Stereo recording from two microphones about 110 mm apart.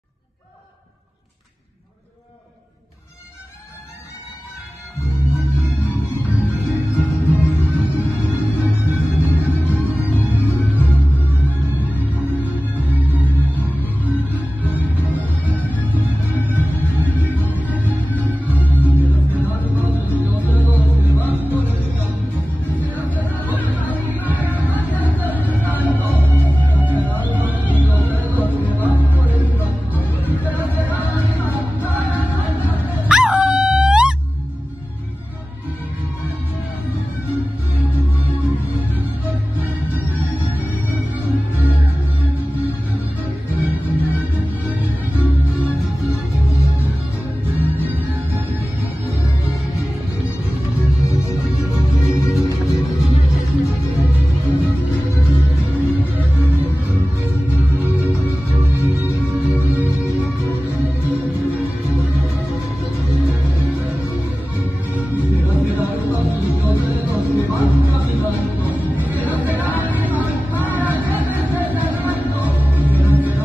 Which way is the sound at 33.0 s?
5° right (ahead or behind).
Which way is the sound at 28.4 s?
15° right (ahead or behind).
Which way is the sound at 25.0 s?
15° right (ahead or behind).